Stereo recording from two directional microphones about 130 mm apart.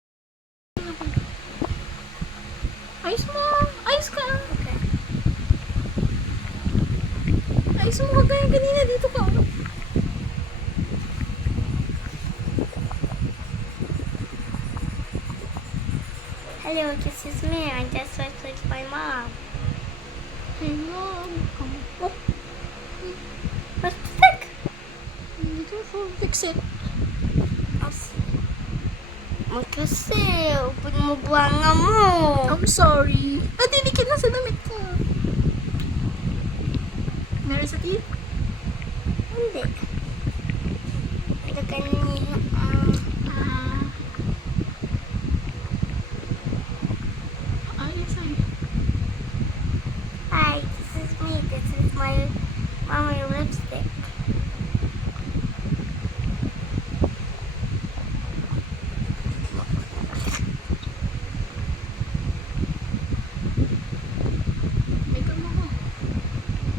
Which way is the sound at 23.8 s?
10° right (ahead or behind).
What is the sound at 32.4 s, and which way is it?
Speech, 25° right (ahead or behind).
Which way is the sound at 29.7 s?
30° right (ahead or behind).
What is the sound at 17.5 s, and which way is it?
Speech, 5° right (ahead or behind).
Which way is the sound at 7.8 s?
20° right (ahead or behind).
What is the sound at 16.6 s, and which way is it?
A woman's voice, 25° right (ahead or behind).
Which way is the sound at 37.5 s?
20° right (ahead or behind).